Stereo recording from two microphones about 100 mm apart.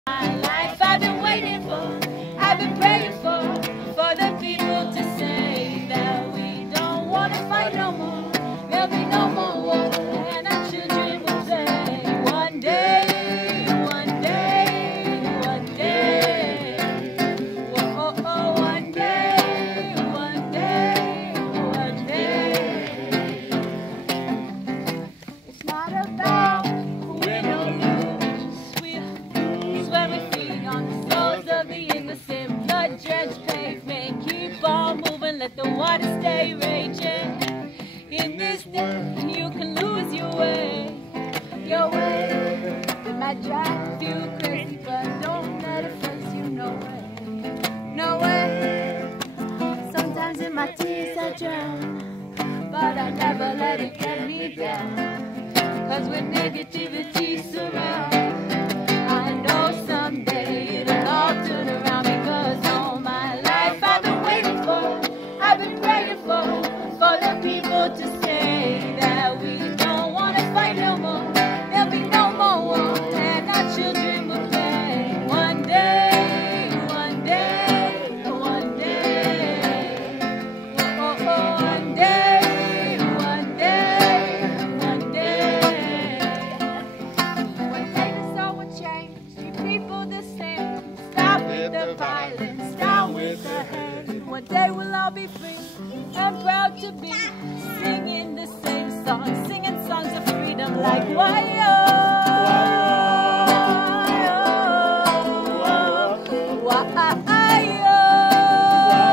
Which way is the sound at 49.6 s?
45° left (ahead or behind).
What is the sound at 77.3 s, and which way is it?
Music, 30° left (ahead or behind).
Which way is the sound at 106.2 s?
40° left (ahead or behind).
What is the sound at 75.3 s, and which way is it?
Music, 40° left (ahead or behind).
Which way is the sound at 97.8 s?
40° left (ahead or behind).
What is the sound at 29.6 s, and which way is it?
Music, 60° left (ahead or behind).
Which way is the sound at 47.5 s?
40° left (ahead or behind).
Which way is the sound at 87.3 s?
35° left (ahead or behind).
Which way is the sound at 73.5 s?
40° left (ahead or behind).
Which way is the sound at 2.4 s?
40° left (ahead or behind).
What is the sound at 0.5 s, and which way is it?
Music, 35° left (ahead or behind).